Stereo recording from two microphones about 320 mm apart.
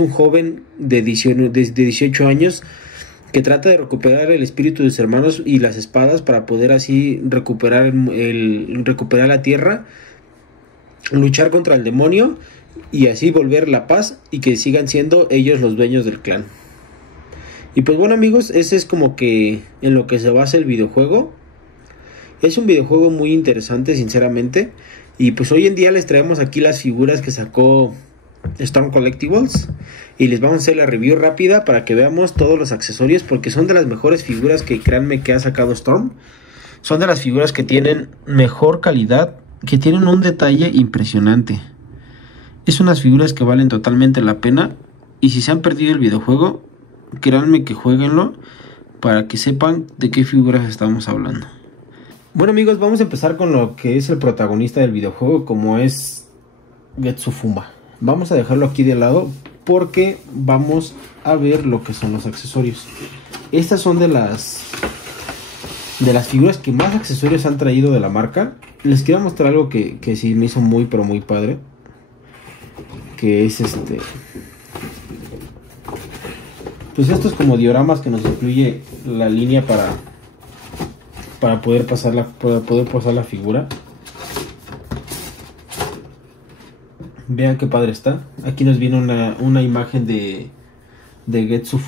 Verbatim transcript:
Un joven de dieciocho años que trata de recuperar el espíritu de sus hermanos y las espadas para poder así recuperar, el, recuperar la tierra, luchar contra el demonio y así volver la paz y que sigan siendo ellos los dueños del clan. Y pues bueno amigos, ese es como que en lo que se basa el videojuego. Es un videojuego muy interesante sinceramente. Y pues hoy en día les traemos aquí las figuras que sacó Storm Collectibles y les vamos a hacer la review rápida para que veamos todos los accesorios, porque son de las mejores figuras que créanme que ha sacado Storm. Son de las figuras que tienen mejor calidad, que tienen un detalle impresionante. Es unas figuras que valen totalmente la pena, y si se han perdido el videojuego, créanme que jueguenlo para que sepan de qué figuras estamos hablando. Bueno amigos, vamos a empezar con lo que es el protagonista del videojuego, como es Getsufuma. Vamos a dejarlo aquí de lado porque vamos a ver lo que son los accesorios. Estas son de las de las figuras que más accesorios han traído de la marca. Les quiero mostrar algo que, que sí me hizo muy pero muy padre, que es este pues estos como dioramas que nos incluye la línea para para poder pasar la para poder pasar la figura. Vean qué padre está. Aquí nos viene una, una imagen de, de Getsufuma.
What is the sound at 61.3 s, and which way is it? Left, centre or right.
Speech, left.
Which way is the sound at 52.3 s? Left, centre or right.
Left.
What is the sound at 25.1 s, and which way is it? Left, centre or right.
Speech, right.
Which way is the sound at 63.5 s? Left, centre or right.
Left.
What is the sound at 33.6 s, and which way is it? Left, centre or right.
Speech, right.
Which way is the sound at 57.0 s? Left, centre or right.
Centre.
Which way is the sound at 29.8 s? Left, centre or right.
Right.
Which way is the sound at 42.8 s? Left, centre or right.
Centre.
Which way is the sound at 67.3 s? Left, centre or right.
Centre.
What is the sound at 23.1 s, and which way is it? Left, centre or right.
Speech, right.